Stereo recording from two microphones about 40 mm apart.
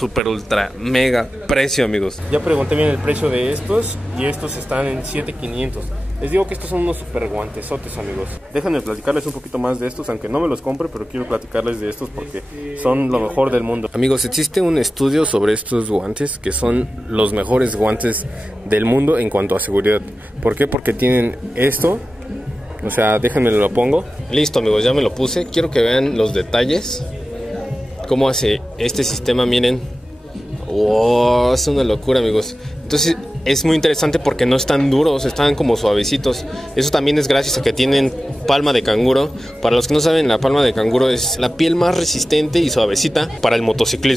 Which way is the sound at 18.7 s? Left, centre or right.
Right.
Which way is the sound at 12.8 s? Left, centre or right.
Right.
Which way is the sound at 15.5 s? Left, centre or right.
Right.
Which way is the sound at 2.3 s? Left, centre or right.
Right.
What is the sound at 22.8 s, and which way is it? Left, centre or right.
Speech, right.